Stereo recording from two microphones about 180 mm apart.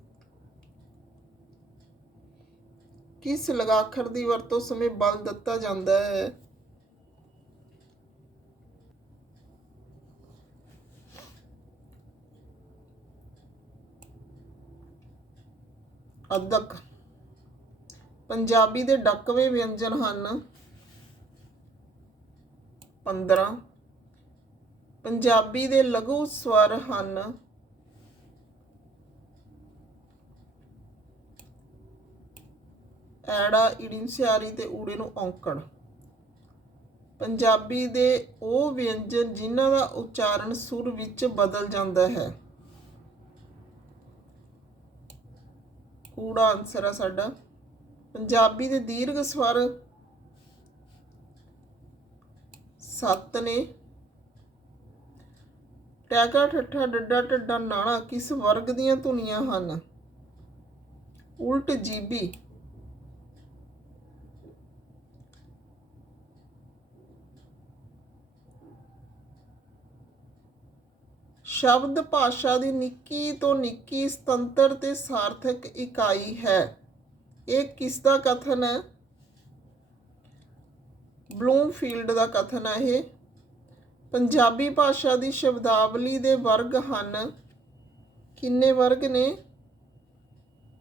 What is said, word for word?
ਕਿਸ ਲਗਾਖਰ ਦੀ ਵਰਤੋਂ ਸਮੇਂ ਬਲ ਦਿੱਤਾ ਜਾਂਦਾ ਹੈ? ਅਦਕ। ਪੰਜਾਬੀ ਦੇ ਡੱਕਵੇਂ ਵਿਅੰਜਨ ਹਨ ਪੰਦਰਾਂ। ਪੰਜਾਬੀ ਦੇ ਲਘੂ ਸਵਰ ਹਨ ਐੜਾ, ਈੜੀ, ਸਿਆਰੀ ਤੇ ਊੜੇ ਨੂੰ ਔਂਕੜ। ਪੰਜਾਬੀ ਦੇ ਉਹ ਵਿਅੰਜਨ ਜਿਨ੍ਹਾਂ ਦਾ ਉਚਾਰਨ ਸੁਰ ਵਿੱਚ ਬਦਲ ਜਾਂਦਾ ਹੈ। ਊੜਾ ਆਨਸਰ ਆ ਸਾਡਾ। ਪੰਜਾਬੀ ਦੇ ਦੀਰਘ ਸਵਰ ਸੱਤ ਨੇ। ਟੈਕਾ, ਠੱਠਾ, ਡੱਡਾ, ਢੱਡਾ, ਨਾਣਾ ਕਿਸ ਵਰਗ ਦੀਆਂ ਧੁਨੀਆਂ ਹਨ? ਉਲਟ ਜੀਬੀ। ਸ਼ਬਦ ਭਾਸ਼ਾ ਦੀ ਨਿੱਕੀ ਤੋਂ ਨਿੱਕੀ ਸੁਤੰਤਰ ਤੇ ਸਾਰਥਕ ਇਕਾਈ ਹੈ। ਇਹ ਕਿਸ ਦਾ ਕਥਨ ਹੈ? ਬਲੂਮਫੀਲਡ ਦਾ ਕਥਨ ਹੈ ਇਹ। ਪੰਜਾਬੀ ਭਾਸ਼ਾ ਦੀ ਸ਼ਬਦਾਵਲੀ ਦੇ ਵਰਗ ਹਨ। ਕਿੰਨੇ ਵਰਗ ਨੇ?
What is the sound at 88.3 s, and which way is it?
A woman's voice, 10° left (ahead or behind).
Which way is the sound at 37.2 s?
15° left (ahead or behind).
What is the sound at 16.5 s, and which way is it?
Speech, 15° left (ahead or behind).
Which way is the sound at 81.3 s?
10° left (ahead or behind).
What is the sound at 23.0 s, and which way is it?
Speech, 10° left (ahead or behind).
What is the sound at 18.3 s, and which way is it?
Speech, 15° left (ahead or behind).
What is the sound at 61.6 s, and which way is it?
Speech, 15° left (ahead or behind).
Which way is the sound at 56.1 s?
10° left (ahead or behind).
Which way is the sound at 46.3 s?
15° left (ahead or behind).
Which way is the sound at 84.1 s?
10° left (ahead or behind).